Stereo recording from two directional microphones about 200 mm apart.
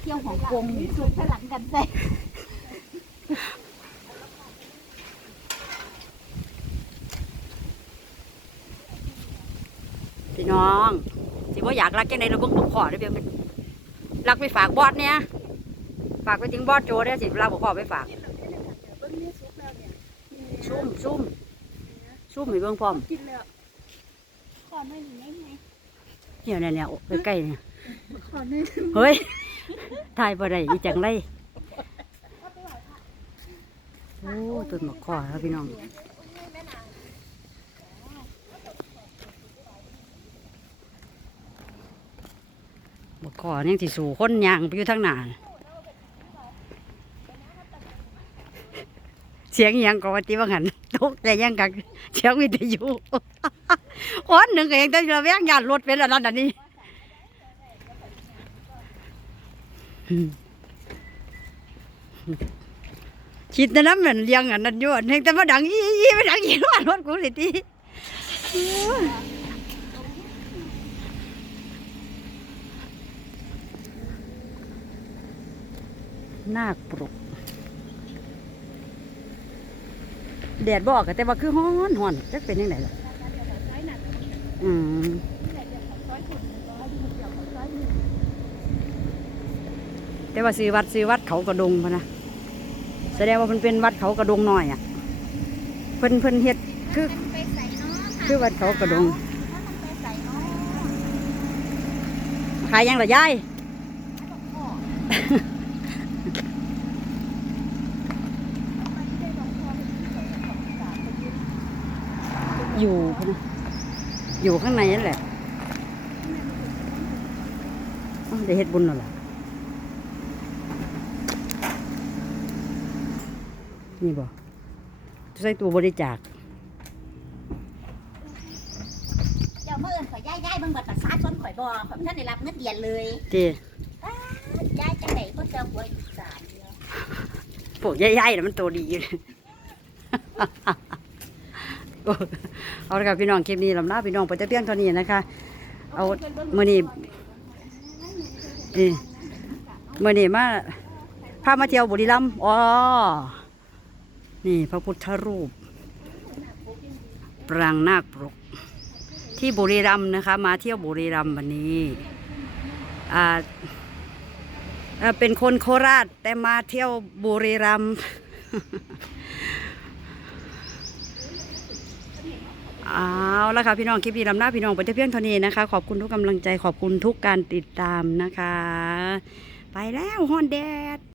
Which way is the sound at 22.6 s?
5° right (ahead or behind).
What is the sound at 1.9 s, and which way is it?
Speech, 10° left (ahead or behind).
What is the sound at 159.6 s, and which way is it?
Speech, centre (ahead or behind).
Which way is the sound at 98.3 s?
15° left (ahead or behind).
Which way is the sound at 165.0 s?
5° right (ahead or behind).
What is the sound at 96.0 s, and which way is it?
Speech, 15° left (ahead or behind).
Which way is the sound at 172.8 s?
5° right (ahead or behind).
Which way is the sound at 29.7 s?
25° right (ahead or behind).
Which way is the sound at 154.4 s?
Centre (ahead or behind).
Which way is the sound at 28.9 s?
10° right (ahead or behind).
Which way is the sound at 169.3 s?
Centre (ahead or behind).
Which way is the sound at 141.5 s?
5° left (ahead or behind).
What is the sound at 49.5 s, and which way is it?
Speech, 10° left (ahead or behind).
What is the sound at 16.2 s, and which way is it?
Speech, 5° left (ahead or behind).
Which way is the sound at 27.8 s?
60° right (ahead or behind).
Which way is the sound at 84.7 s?
15° right (ahead or behind).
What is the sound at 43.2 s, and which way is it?
Speech, centre (ahead or behind).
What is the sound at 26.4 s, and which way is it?
Speech, centre (ahead or behind).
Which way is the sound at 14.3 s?
5° right (ahead or behind).